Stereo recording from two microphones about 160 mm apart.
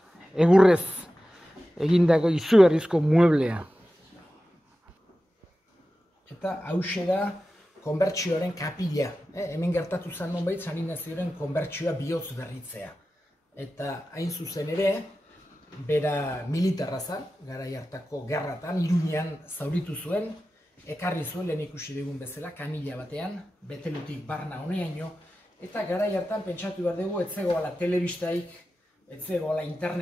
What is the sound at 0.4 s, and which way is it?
Speech, 5° right (ahead or behind).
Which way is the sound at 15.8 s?
15° left (ahead or behind).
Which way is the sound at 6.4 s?
10° left (ahead or behind).